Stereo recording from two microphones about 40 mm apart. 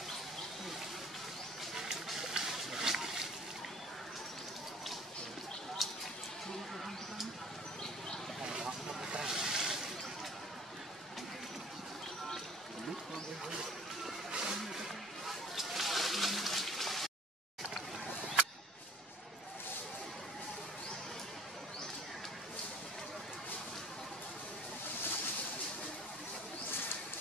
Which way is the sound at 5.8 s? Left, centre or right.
Centre.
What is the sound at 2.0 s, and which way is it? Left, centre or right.
Water, centre.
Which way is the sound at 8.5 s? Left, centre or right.
Centre.